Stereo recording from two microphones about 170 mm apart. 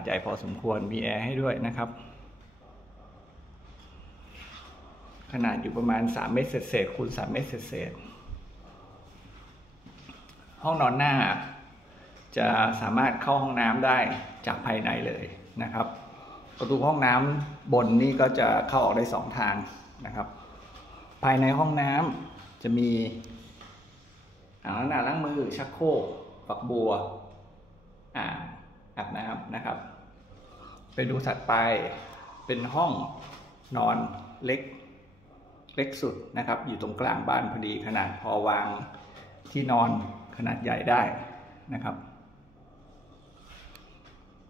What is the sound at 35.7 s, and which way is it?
Speech, 20° left (ahead or behind).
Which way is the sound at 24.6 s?
15° left (ahead or behind).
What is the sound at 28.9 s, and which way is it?
Speech, 10° left (ahead or behind).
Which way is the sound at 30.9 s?
20° left (ahead or behind).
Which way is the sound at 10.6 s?
10° left (ahead or behind).